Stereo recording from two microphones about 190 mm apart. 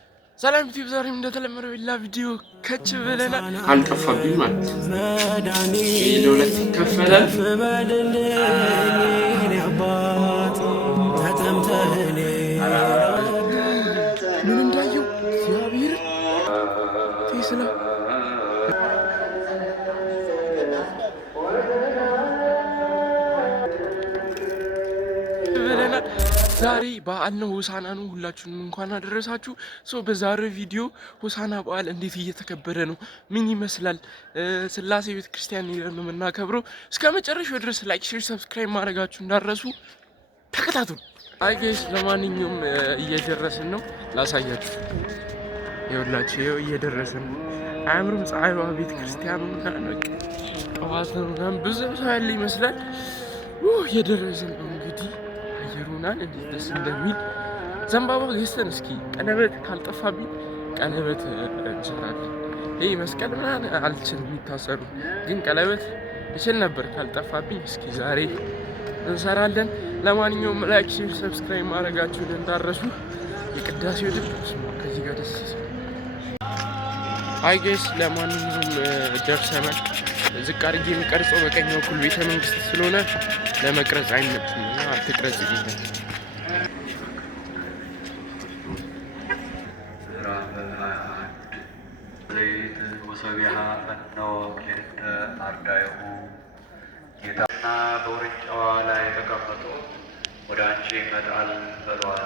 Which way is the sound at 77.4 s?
20° left (ahead or behind).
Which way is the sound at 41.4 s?
15° left (ahead or behind).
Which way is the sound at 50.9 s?
30° left (ahead or behind).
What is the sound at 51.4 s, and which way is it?
Speech, 15° left (ahead or behind).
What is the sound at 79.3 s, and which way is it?
A man's voice, 20° left (ahead or behind).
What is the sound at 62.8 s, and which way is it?
A man's voice, 10° left (ahead or behind).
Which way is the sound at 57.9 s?
15° left (ahead or behind).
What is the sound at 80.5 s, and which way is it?
A man's voice, 15° left (ahead or behind).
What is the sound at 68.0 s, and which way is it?
A man's voice, 15° left (ahead or behind).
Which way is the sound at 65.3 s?
15° left (ahead or behind).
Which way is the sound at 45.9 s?
15° left (ahead or behind).